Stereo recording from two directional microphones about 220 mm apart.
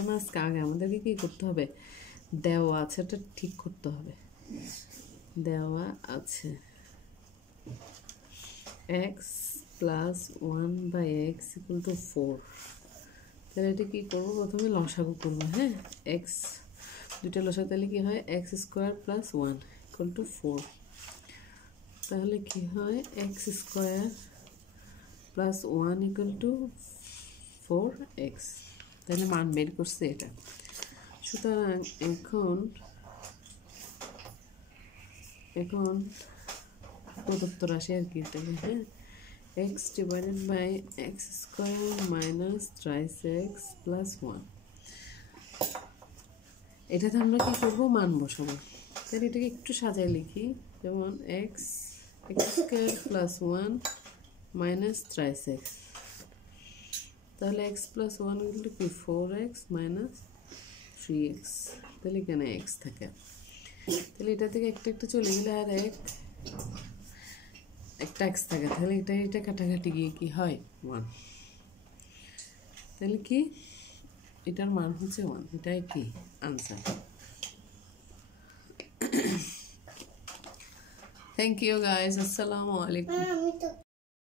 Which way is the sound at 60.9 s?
45° left (ahead or behind).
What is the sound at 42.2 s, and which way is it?
Speech, 45° left (ahead or behind).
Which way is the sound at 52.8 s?
45° left (ahead or behind).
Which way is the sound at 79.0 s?
45° left (ahead or behind).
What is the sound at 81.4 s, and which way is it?
Speech, 45° left (ahead or behind).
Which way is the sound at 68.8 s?
45° left (ahead or behind).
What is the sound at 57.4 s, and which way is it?
Speech, 45° left (ahead or behind).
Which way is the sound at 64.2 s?
45° left (ahead or behind).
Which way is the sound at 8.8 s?
45° left (ahead or behind).